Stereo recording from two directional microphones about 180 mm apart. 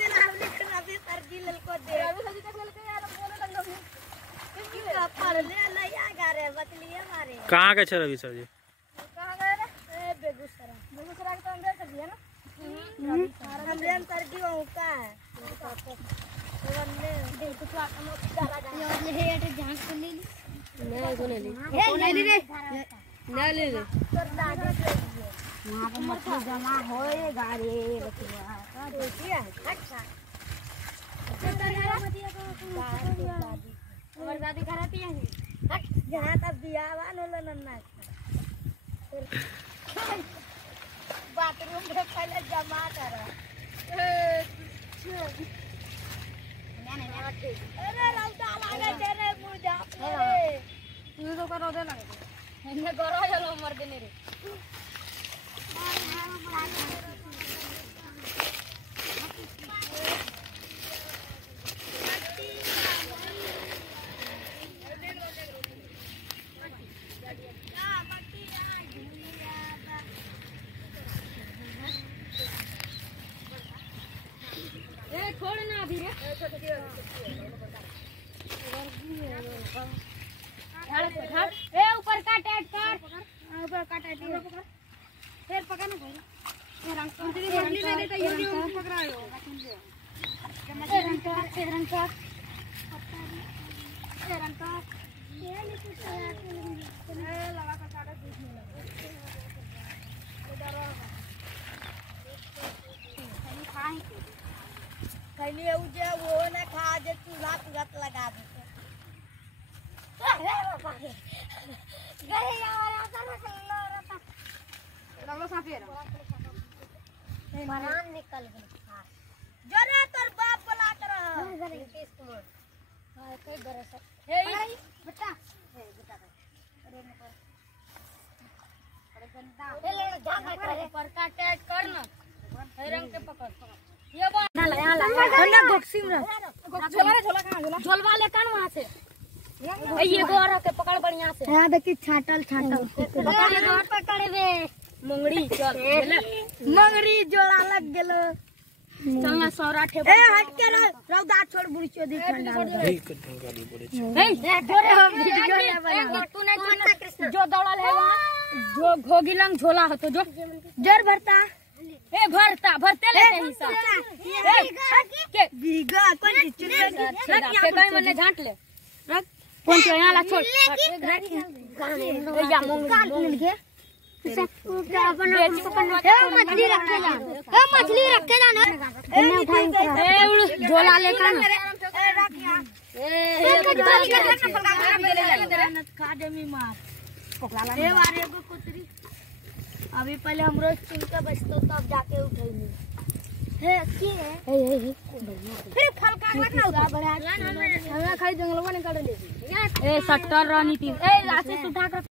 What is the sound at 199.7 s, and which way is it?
Speech, centre (ahead or behind).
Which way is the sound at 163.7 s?
65° right (ahead or behind).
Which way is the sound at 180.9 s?
15° left (ahead or behind).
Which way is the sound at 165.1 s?
65° right (ahead or behind).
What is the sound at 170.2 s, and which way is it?
Speech, 60° right (ahead or behind).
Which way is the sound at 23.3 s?
55° right (ahead or behind).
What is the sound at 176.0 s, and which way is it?
A woman's voice, 55° right (ahead or behind).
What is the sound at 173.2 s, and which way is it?
Speech, 60° right (ahead or behind).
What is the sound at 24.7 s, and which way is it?
Speech, centre (ahead or behind).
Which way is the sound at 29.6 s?
15° right (ahead or behind).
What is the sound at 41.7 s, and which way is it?
Speech, 15° right (ahead or behind).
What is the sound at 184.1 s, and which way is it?
Speech, 55° right (ahead or behind).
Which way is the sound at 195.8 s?
65° right (ahead or behind).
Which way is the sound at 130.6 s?
15° right (ahead or behind).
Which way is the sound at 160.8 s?
60° right (ahead or behind).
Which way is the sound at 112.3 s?
35° right (ahead or behind).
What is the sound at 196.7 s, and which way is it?
Speech, 35° right (ahead or behind).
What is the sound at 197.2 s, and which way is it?
Speech, 70° right (ahead or behind).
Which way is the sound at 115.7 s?
Centre (ahead or behind).